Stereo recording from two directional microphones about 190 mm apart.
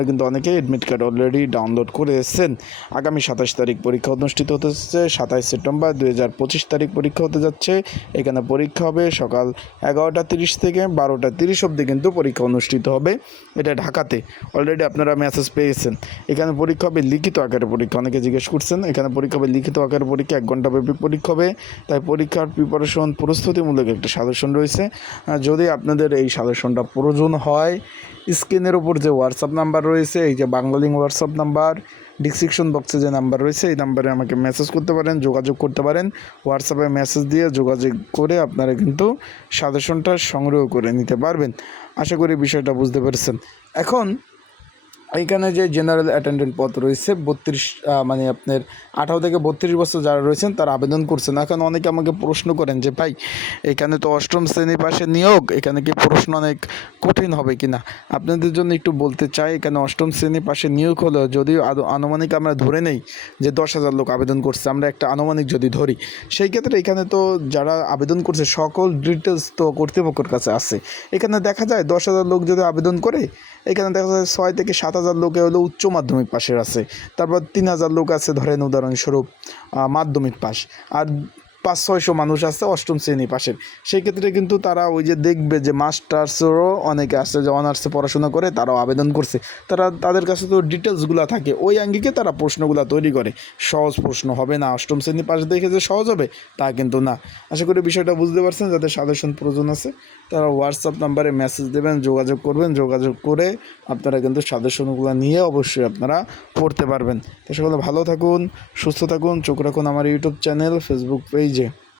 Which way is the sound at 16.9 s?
35° left (ahead or behind).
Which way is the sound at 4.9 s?
20° left (ahead or behind).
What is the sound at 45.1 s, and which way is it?
A man's voice, 10° left (ahead or behind).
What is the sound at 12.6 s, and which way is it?
A man's voice, 25° left (ahead or behind).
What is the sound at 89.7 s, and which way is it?
Speech, 10° left (ahead or behind).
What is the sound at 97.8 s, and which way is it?
A man's voice, 35° left (ahead or behind).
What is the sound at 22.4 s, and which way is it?
A man's voice, 25° left (ahead or behind).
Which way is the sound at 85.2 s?
20° left (ahead or behind).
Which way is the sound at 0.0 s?
30° left (ahead or behind).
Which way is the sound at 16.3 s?
20° left (ahead or behind).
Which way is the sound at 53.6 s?
45° left (ahead or behind).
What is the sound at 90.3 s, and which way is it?
Speech, 30° left (ahead or behind).